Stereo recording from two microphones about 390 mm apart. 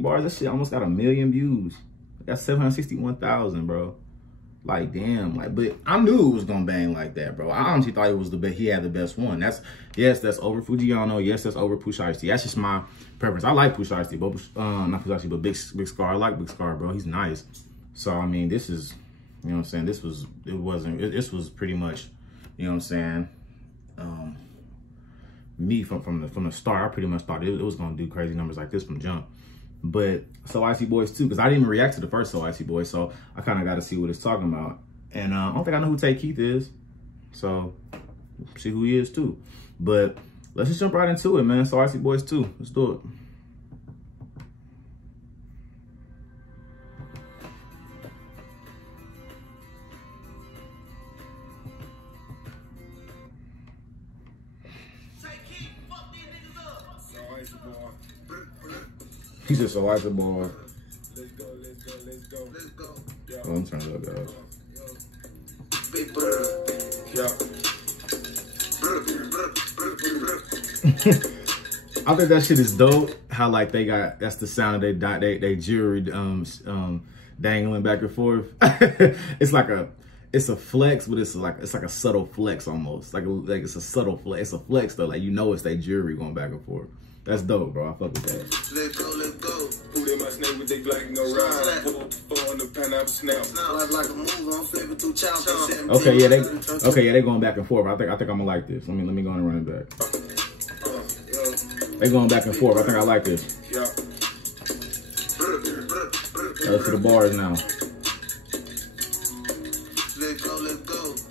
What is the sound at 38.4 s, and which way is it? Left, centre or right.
Speech, centre.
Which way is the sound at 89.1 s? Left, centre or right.
Centre.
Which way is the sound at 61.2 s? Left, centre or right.
Centre.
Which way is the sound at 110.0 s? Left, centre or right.
Centre.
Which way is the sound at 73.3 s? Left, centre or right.
Centre.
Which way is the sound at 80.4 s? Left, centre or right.
Centre.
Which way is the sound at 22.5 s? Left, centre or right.
Centre.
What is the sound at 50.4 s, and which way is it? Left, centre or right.
Music, centre.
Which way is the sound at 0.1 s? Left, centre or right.
Centre.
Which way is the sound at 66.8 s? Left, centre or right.
Centre.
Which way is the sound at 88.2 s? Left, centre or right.
Centre.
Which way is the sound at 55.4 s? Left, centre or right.
Centre.